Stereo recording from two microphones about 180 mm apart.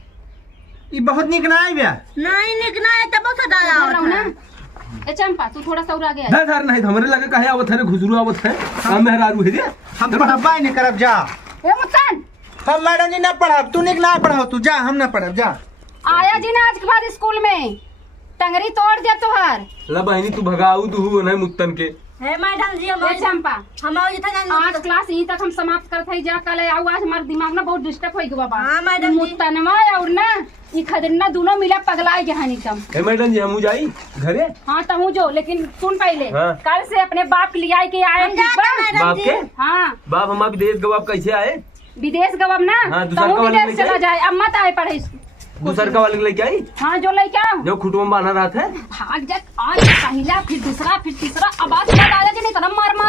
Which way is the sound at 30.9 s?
10° left (ahead or behind).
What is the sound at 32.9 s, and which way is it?
A man's voice, 20° right (ahead or behind).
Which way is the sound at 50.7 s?
10° left (ahead or behind).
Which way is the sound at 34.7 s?
15° left (ahead or behind).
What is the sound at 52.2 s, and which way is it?
A woman's voice, 10° left (ahead or behind).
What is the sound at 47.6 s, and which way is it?
Speech, 15° right (ahead or behind).